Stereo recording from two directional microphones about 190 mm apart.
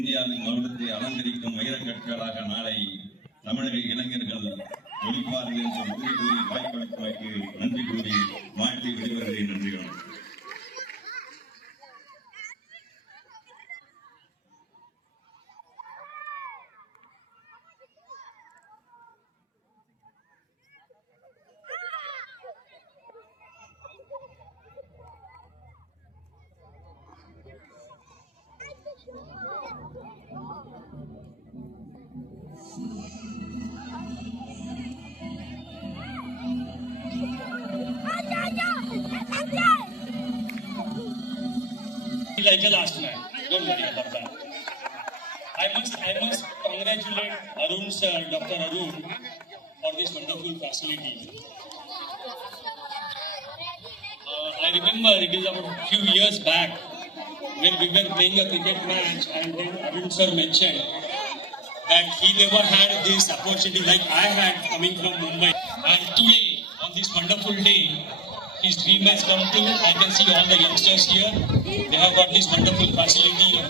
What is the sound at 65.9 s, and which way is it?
Speech, 30° left (ahead or behind).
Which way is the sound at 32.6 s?
30° right (ahead or behind).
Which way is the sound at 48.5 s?
10° left (ahead or behind).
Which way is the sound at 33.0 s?
55° right (ahead or behind).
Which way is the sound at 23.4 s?
45° right (ahead or behind).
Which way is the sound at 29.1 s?
30° right (ahead or behind).